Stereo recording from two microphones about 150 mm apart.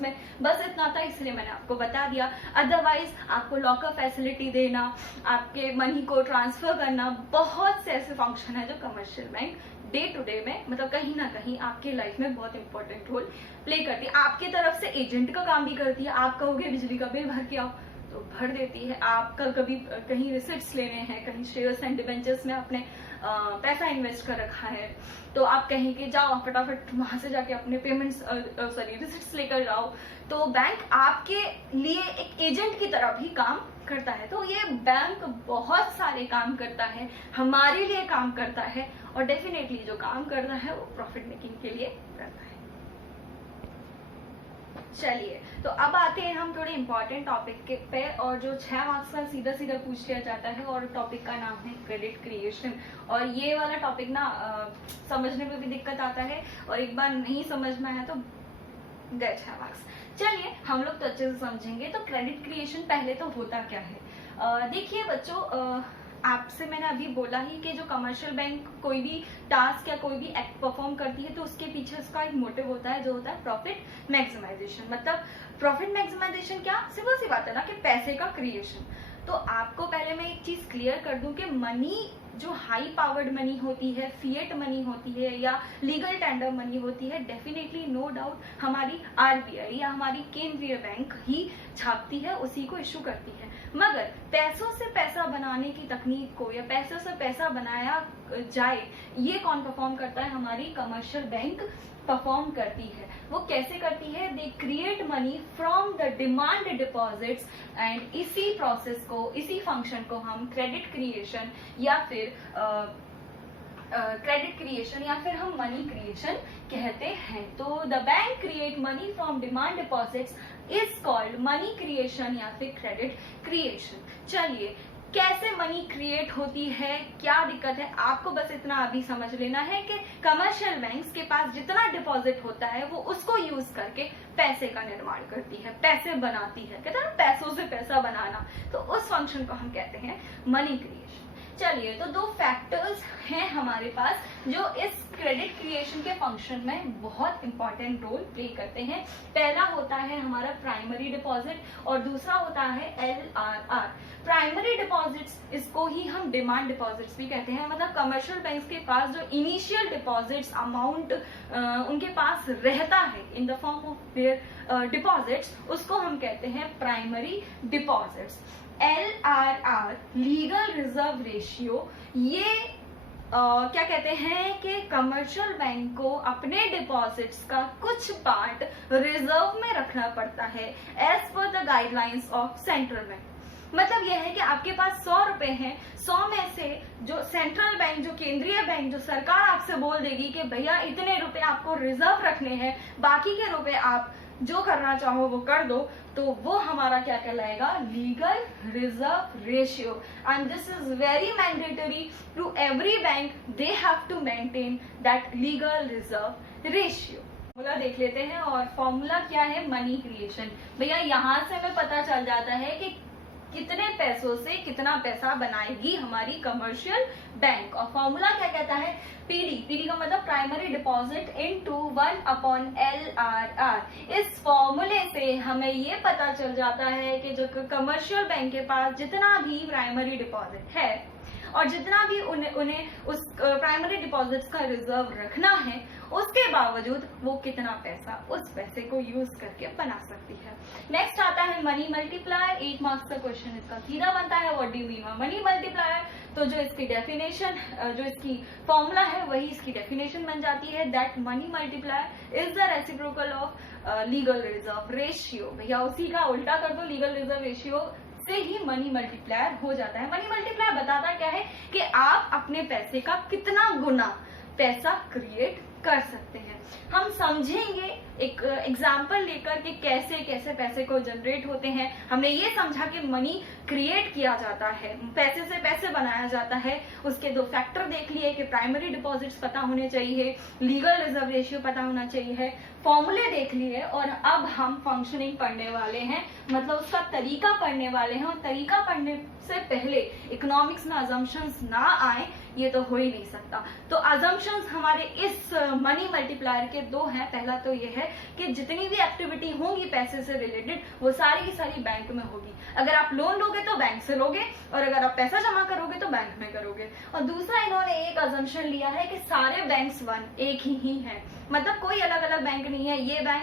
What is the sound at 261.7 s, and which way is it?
A woman's voice, 15° left (ahead or behind).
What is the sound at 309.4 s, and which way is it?
A woman's voice, 20° left (ahead or behind).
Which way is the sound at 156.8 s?
20° left (ahead or behind).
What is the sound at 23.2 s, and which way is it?
A woman's voice, 15° left (ahead or behind).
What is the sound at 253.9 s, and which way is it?
A woman's voice, 15° left (ahead or behind).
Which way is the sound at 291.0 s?
20° left (ahead or behind).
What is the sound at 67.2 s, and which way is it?
A woman's voice, 15° left (ahead or behind).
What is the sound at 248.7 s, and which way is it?
A woman's voice, 15° left (ahead or behind).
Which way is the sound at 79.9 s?
15° left (ahead or behind).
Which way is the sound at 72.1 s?
15° left (ahead or behind).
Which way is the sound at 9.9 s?
15° left (ahead or behind).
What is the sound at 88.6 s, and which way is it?
A woman's voice, 15° left (ahead or behind).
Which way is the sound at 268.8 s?
15° left (ahead or behind).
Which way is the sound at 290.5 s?
20° left (ahead or behind).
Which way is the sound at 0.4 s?
25° left (ahead or behind).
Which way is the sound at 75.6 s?
15° left (ahead or behind).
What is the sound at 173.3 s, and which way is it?
A woman's voice, 20° left (ahead or behind).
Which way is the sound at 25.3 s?
15° left (ahead or behind).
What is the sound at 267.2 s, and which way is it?
A woman's voice, 20° left (ahead or behind).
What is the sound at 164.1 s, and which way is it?
A woman's voice, 15° left (ahead or behind).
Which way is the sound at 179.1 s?
15° left (ahead or behind).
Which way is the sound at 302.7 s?
15° left (ahead or behind).